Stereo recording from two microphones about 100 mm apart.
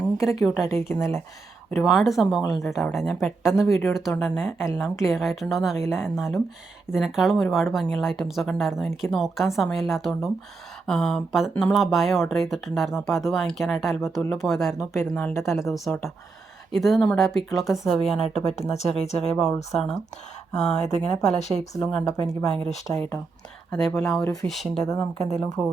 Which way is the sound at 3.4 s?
30° left (ahead or behind).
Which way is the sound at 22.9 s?
25° left (ahead or behind).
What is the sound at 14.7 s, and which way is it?
Speech, 30° left (ahead or behind).